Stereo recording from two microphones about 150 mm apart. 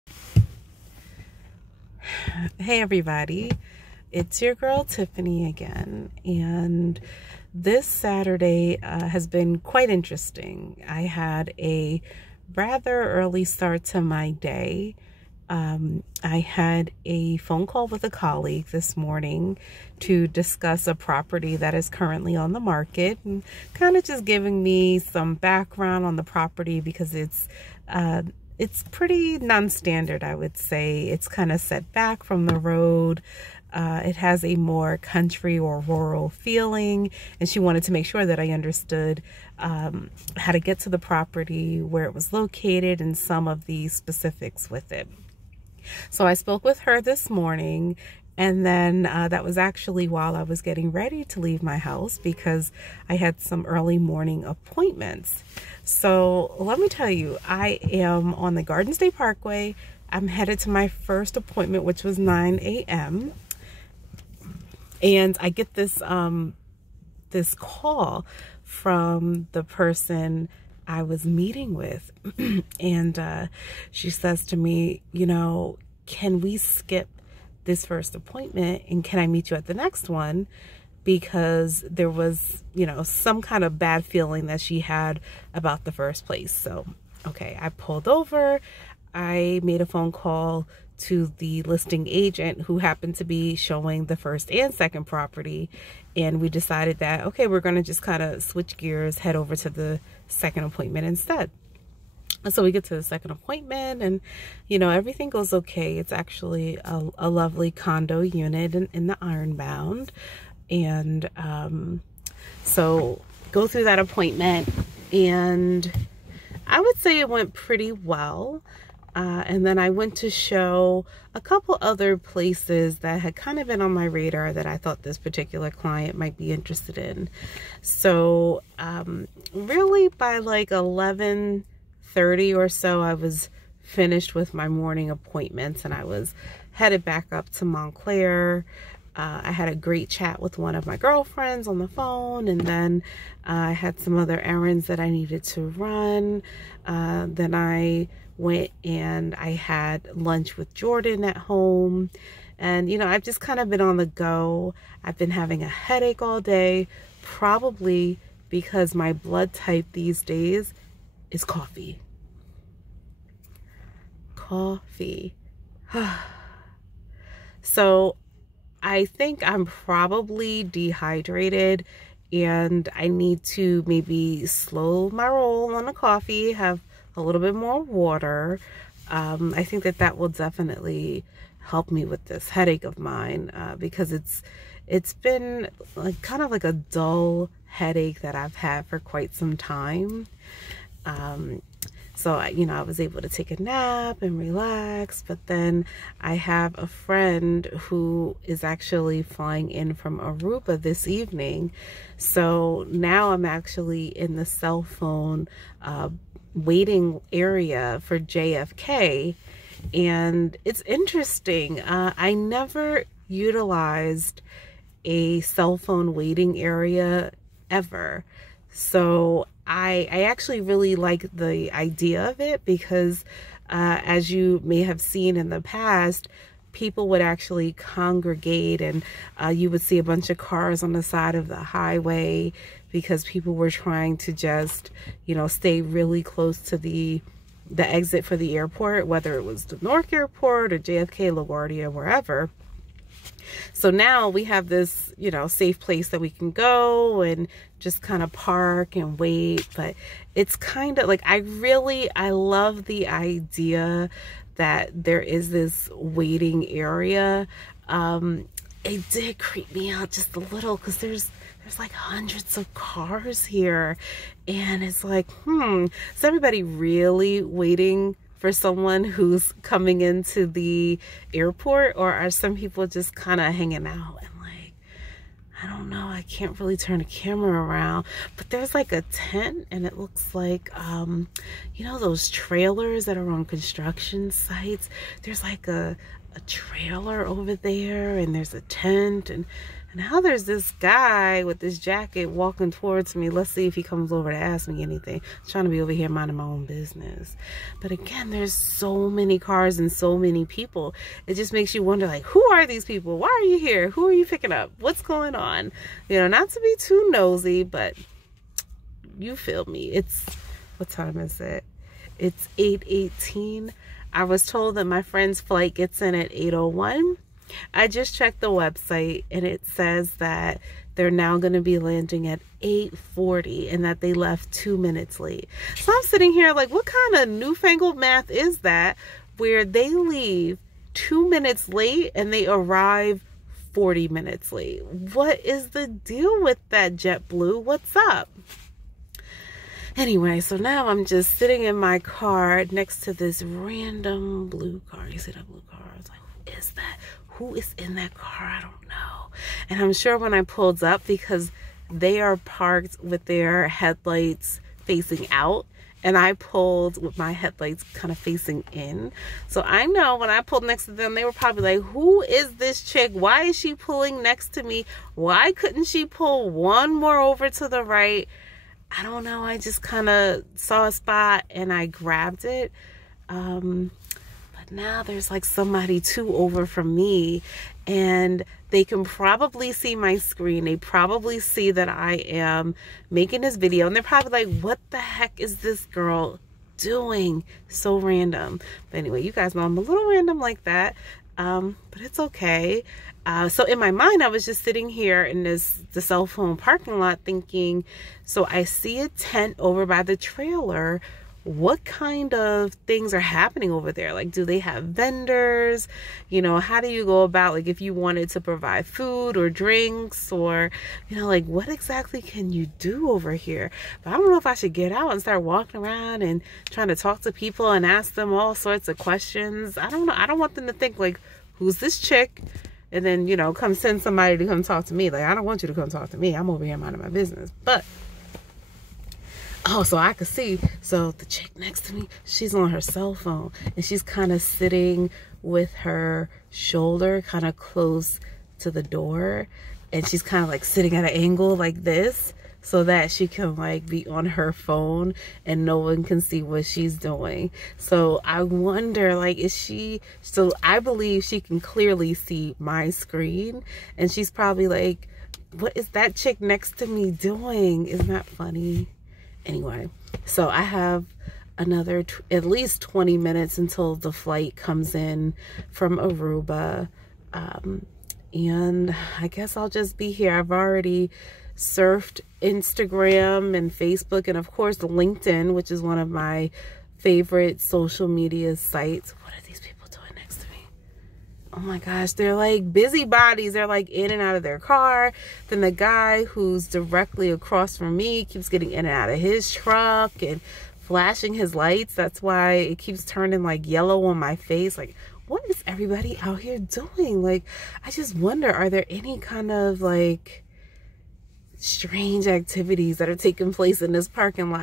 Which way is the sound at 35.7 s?
20° left (ahead or behind).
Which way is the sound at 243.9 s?
15° right (ahead or behind).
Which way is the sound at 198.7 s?
15° right (ahead or behind).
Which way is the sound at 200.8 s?
15° right (ahead or behind).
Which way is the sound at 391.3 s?
10° right (ahead or behind).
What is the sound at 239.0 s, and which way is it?
Speech, 35° left (ahead or behind).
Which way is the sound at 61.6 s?
10° right (ahead or behind).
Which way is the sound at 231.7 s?
15° right (ahead or behind).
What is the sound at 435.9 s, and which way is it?
Speech, 20° left (ahead or behind).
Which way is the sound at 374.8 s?
35° left (ahead or behind).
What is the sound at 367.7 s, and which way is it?
Speech, 15° right (ahead or behind).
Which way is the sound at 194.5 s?
30° left (ahead or behind).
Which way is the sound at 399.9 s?
15° right (ahead or behind).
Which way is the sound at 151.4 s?
25° left (ahead or behind).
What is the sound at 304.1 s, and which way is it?
A woman's voice, 10° right (ahead or behind).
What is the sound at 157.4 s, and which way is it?
Speech, 30° left (ahead or behind).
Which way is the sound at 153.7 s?
30° left (ahead or behind).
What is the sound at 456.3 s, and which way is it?
Speech, 30° left (ahead or behind).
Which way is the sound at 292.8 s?
25° left (ahead or behind).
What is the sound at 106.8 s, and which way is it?
Speech, 15° left (ahead or behind).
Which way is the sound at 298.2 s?
10° right (ahead or behind).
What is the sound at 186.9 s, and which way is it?
Speech, 30° left (ahead or behind).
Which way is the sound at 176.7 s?
25° left (ahead or behind).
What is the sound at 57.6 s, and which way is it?
Speech, 10° right (ahead or behind).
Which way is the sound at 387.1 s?
10° right (ahead or behind).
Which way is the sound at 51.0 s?
10° right (ahead or behind).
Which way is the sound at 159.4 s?
15° right (ahead or behind).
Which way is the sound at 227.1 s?
15° right (ahead or behind).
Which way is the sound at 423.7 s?
25° left (ahead or behind).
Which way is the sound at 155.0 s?
15° right (ahead or behind).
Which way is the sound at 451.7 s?
30° left (ahead or behind).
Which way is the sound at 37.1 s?
10° right (ahead or behind).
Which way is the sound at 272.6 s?
10° right (ahead or behind).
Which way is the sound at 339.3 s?
15° right (ahead or behind).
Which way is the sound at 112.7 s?
20° left (ahead or behind).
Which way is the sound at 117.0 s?
30° left (ahead or behind).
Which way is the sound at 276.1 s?
10° right (ahead or behind).